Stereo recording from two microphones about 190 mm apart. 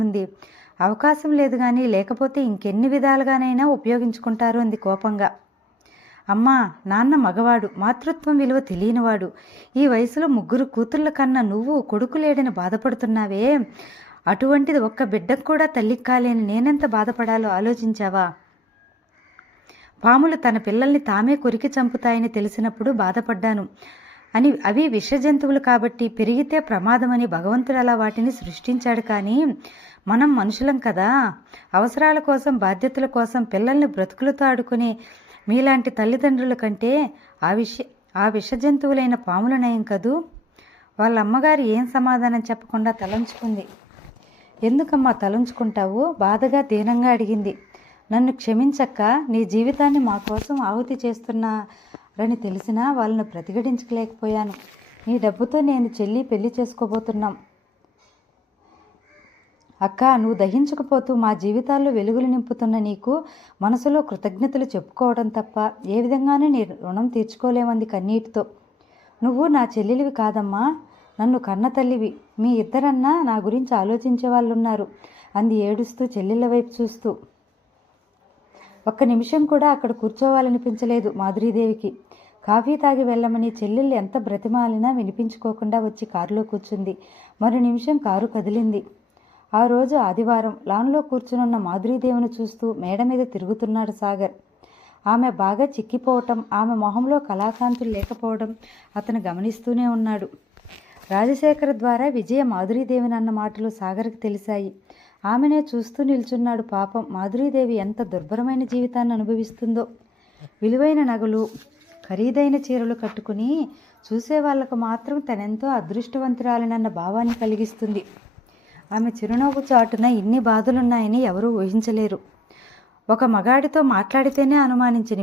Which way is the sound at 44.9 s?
60° right (ahead or behind).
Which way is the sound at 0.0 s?
80° right.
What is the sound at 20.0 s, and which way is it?
A woman's voice, 75° right (ahead or behind).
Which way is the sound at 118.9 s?
45° right (ahead or behind).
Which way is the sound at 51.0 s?
Centre (ahead or behind).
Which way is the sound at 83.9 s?
30° right (ahead or behind).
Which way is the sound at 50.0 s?
35° right (ahead or behind).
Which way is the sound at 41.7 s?
80° right.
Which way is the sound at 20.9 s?
75° right (ahead or behind).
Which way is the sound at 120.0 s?
85° right.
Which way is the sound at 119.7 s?
55° right (ahead or behind).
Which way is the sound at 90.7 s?
35° right (ahead or behind).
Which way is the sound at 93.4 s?
30° right (ahead or behind).